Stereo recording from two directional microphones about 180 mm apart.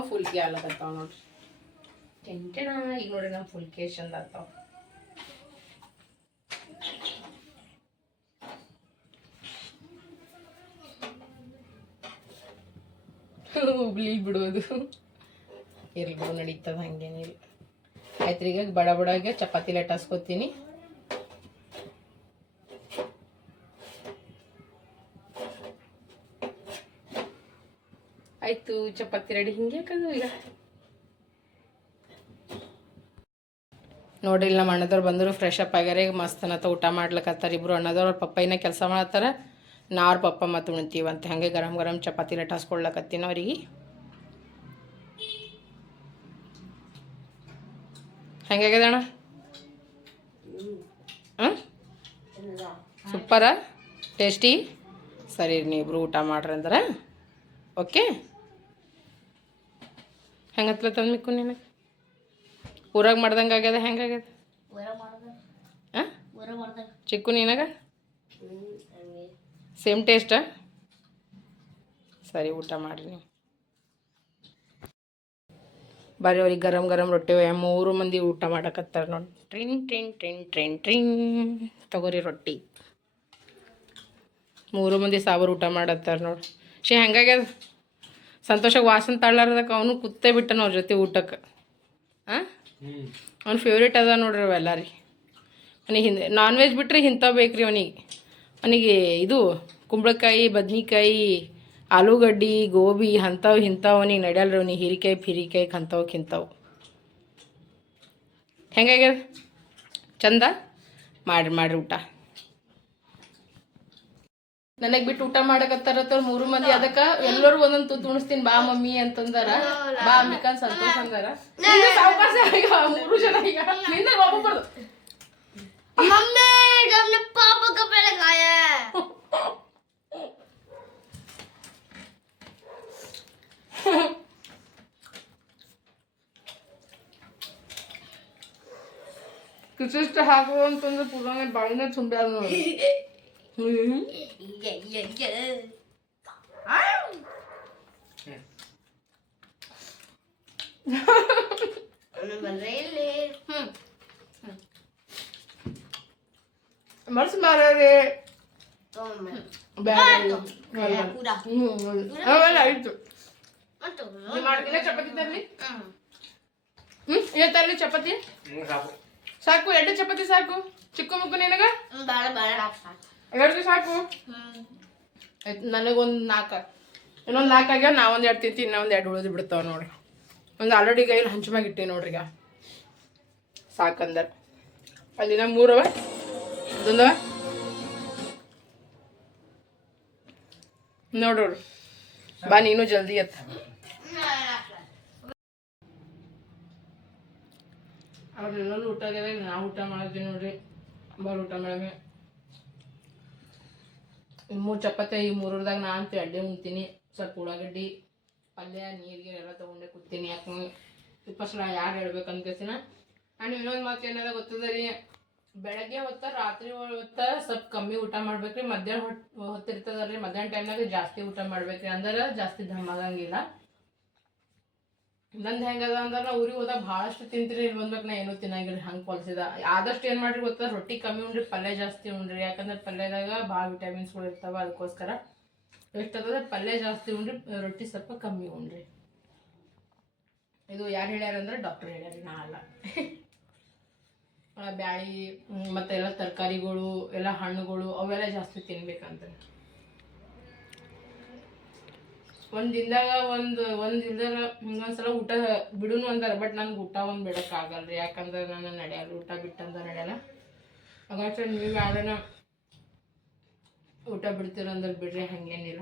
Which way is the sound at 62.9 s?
Centre (ahead or behind).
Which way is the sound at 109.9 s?
5° left (ahead or behind).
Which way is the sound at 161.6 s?
25° left (ahead or behind).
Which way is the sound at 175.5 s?
25° left (ahead or behind).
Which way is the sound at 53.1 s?
5° left (ahead or behind).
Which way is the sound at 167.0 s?
20° left (ahead or behind).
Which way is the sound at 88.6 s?
Centre (ahead or behind).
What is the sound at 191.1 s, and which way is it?
A man's voice, 5° left (ahead or behind).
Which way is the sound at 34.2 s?
5° left (ahead or behind).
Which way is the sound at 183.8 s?
Centre (ahead or behind).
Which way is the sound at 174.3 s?
30° right (ahead or behind).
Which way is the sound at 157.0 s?
20° left (ahead or behind).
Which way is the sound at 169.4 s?
20° left (ahead or behind).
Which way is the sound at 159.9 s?
20° right (ahead or behind).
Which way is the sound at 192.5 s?
Centre (ahead or behind).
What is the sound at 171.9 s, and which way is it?
A woman's voice, 25° right (ahead or behind).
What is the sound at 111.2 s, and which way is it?
Speech, 5° left (ahead or behind).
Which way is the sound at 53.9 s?
Centre (ahead or behind).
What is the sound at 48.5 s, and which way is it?
A woman's voice, 5° left (ahead or behind).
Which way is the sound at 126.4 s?
25° right (ahead or behind).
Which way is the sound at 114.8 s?
25° left (ahead or behind).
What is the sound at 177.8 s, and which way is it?
Speech, 10° left (ahead or behind).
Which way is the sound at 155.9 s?
20° right (ahead or behind).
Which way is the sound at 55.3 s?
5° left (ahead or behind).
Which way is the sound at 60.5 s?
5° left (ahead or behind).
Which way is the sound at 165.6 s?
25° right (ahead or behind).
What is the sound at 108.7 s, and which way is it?
Speech, centre (ahead or behind).